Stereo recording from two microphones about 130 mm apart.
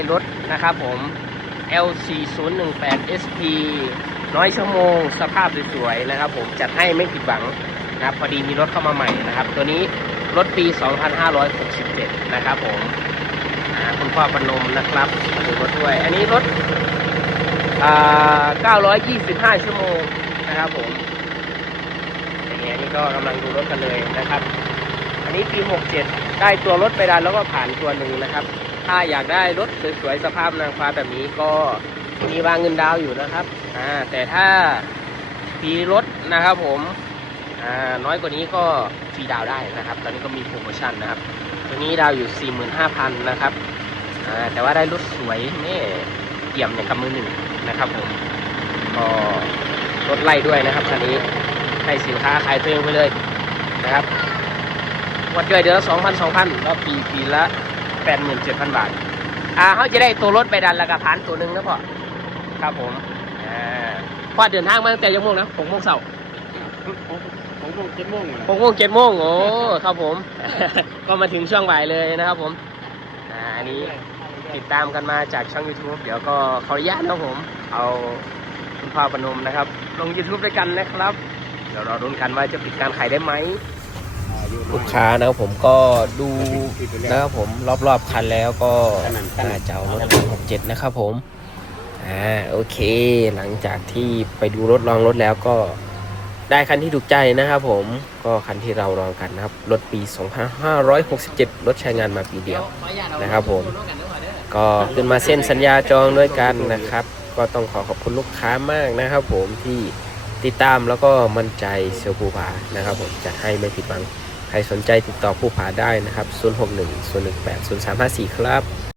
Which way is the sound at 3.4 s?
10° right (ahead or behind).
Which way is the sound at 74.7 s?
25° right (ahead or behind).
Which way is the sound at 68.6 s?
40° right (ahead or behind).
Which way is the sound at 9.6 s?
10° right (ahead or behind).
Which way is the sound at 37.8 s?
5° right (ahead or behind).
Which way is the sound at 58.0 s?
5° right (ahead or behind).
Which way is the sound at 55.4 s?
5° right (ahead or behind).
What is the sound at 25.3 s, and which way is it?
Speech, 15° right (ahead or behind).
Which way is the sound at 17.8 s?
10° right (ahead or behind).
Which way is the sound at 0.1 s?
15° right (ahead or behind).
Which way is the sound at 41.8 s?
5° left (ahead or behind).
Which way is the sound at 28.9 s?
5° right (ahead or behind).